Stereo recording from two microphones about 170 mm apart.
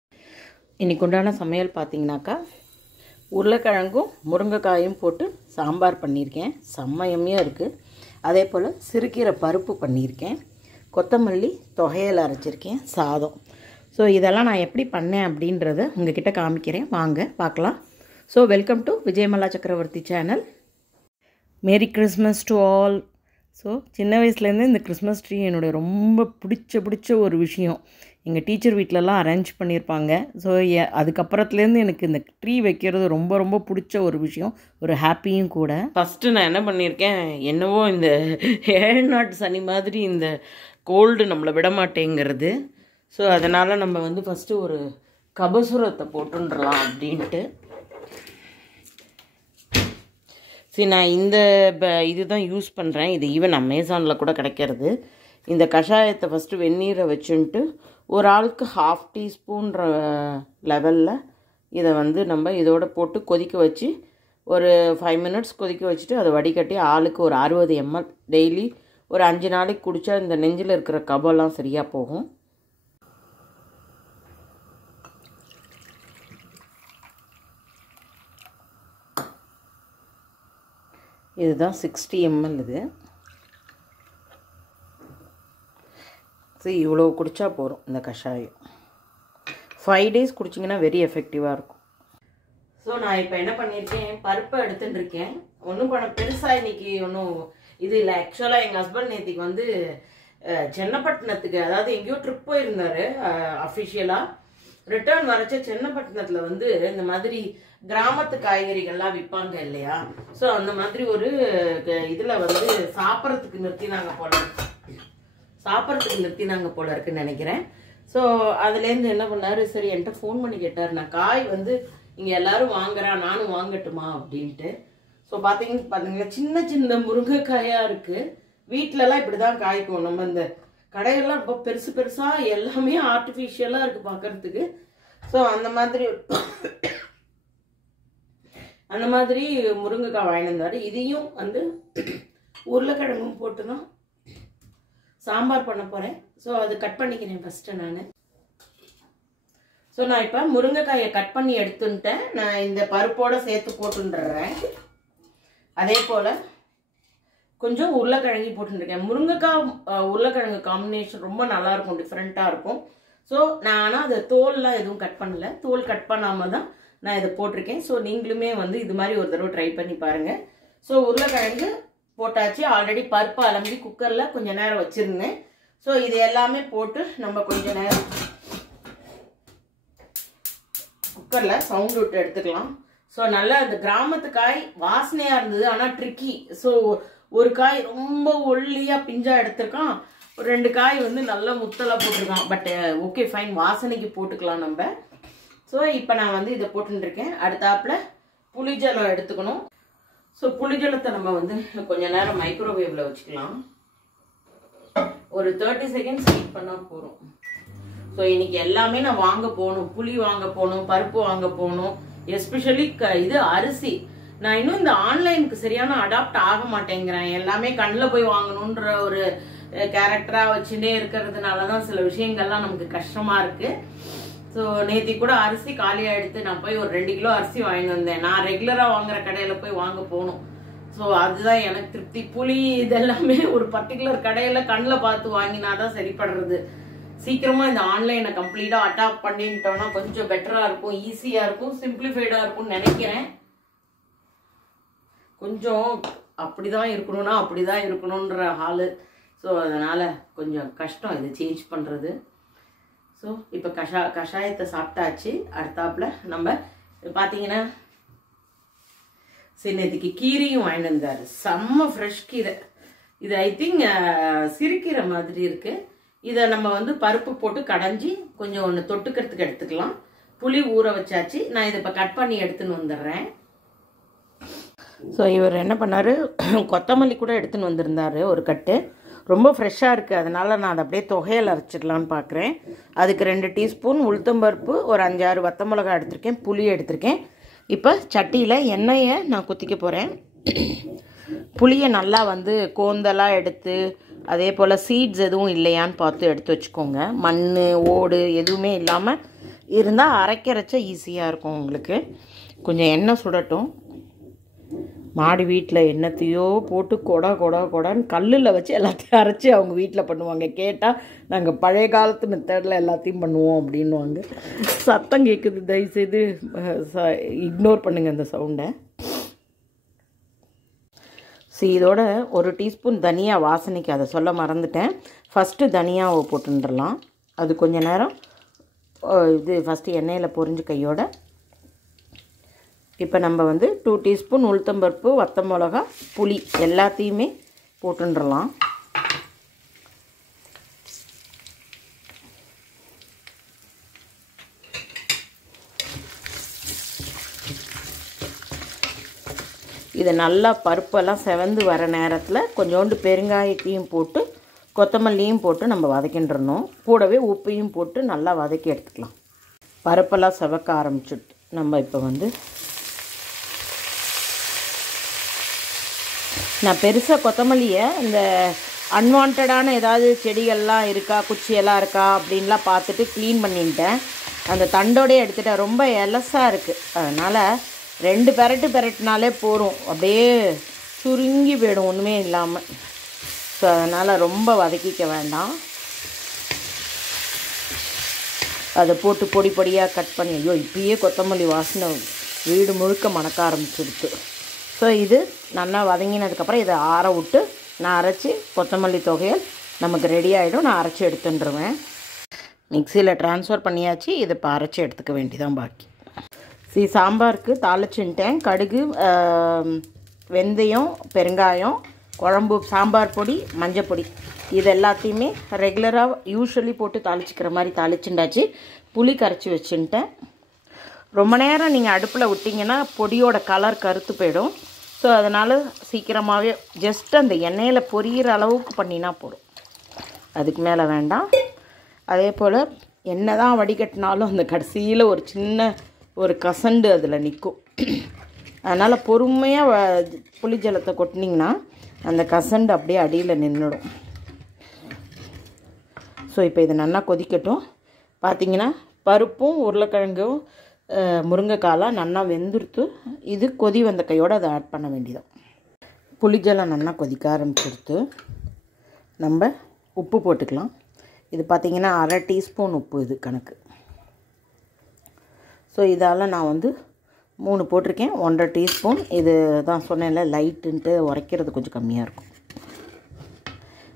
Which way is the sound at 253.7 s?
10° right (ahead or behind).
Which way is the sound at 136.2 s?
20° right (ahead or behind).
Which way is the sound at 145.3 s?
25° right (ahead or behind).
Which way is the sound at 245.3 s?
5° left (ahead or behind).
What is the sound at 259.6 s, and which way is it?
Speech, 10° right (ahead or behind).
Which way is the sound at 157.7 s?
15° right (ahead or behind).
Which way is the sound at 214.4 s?
5° right (ahead or behind).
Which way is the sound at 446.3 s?
10° left (ahead or behind).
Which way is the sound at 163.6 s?
15° right (ahead or behind).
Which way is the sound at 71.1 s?
10° left (ahead or behind).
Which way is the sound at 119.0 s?
25° right (ahead or behind).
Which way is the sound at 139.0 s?
20° right (ahead or behind).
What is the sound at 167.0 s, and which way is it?
Speech, 10° right (ahead or behind).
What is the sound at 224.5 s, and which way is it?
A woman's voice, 10° right (ahead or behind).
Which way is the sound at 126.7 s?
20° right (ahead or behind).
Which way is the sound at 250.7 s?
5° right (ahead or behind).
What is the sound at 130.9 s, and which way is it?
Speech, 20° right (ahead or behind).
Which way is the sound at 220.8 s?
10° right (ahead or behind).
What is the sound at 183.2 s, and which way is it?
Speech, 20° right (ahead or behind).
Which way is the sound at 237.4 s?
10° right (ahead or behind).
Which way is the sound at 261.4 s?
10° right (ahead or behind).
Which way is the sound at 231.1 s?
10° right (ahead or behind).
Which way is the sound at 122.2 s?
25° right (ahead or behind).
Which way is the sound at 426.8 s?
5° right (ahead or behind).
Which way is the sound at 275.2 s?
5° left (ahead or behind).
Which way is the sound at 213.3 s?
10° right (ahead or behind).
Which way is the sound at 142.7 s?
20° right (ahead or behind).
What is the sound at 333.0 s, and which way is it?
Speech, 5° left (ahead or behind).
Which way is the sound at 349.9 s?
Centre (ahead or behind).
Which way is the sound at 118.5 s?
10° right (ahead or behind).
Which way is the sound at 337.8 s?
15° left (ahead or behind).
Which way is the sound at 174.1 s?
15° right (ahead or behind).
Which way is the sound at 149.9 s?
20° right (ahead or behind).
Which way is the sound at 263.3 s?
10° right (ahead or behind).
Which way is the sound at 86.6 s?
Centre (ahead or behind).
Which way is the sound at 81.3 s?
Centre (ahead or behind).